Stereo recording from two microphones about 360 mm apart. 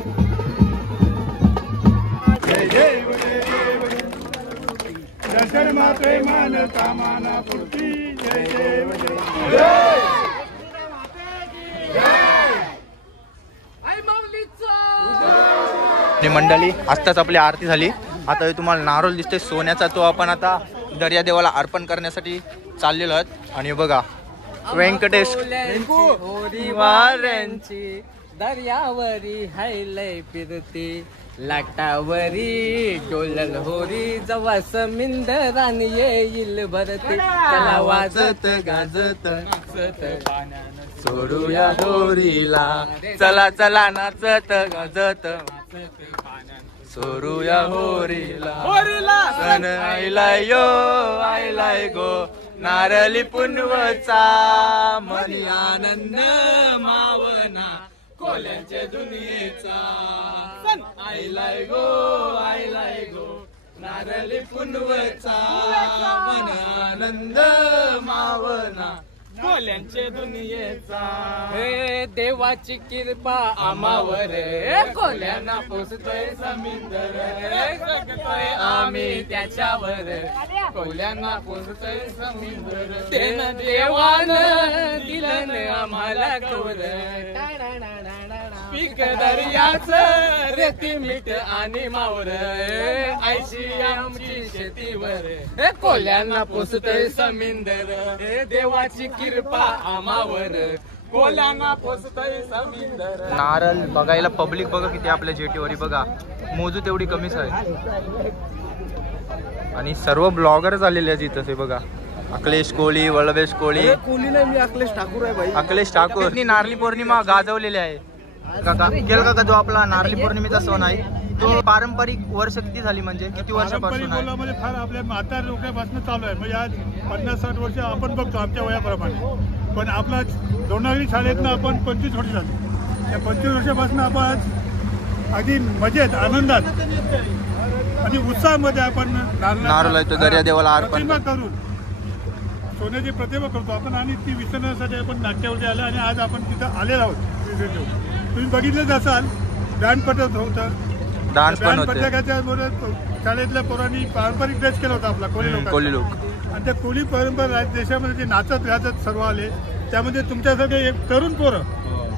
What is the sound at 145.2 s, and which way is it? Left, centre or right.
Speech, centre.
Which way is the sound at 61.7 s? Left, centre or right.
Centre.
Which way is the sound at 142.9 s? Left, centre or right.
Centre.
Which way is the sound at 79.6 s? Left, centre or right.
Centre.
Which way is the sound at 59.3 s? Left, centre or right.
Centre.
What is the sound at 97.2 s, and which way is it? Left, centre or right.
A man's voice, right.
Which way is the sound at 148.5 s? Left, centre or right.
Centre.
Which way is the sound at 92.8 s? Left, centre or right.
Centre.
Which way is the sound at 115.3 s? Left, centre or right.
Centre.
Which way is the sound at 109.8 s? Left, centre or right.
Centre.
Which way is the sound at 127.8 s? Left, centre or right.
Centre.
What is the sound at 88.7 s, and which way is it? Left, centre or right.
Speech, centre.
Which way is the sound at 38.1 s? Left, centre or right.
Centre.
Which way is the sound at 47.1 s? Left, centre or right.
Centre.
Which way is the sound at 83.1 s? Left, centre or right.
Centre.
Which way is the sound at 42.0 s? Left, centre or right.
Centre.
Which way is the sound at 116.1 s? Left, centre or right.
Centre.